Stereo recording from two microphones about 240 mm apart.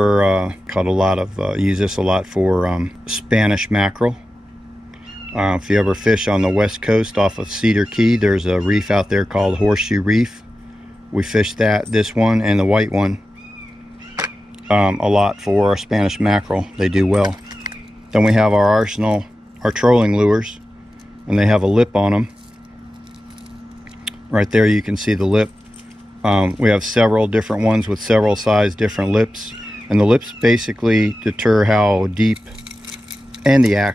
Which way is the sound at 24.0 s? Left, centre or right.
Centre.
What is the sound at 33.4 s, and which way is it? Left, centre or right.
Speech, centre.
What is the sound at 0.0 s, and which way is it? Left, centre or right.
Speech, centre.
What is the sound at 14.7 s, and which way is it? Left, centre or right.
Speech, centre.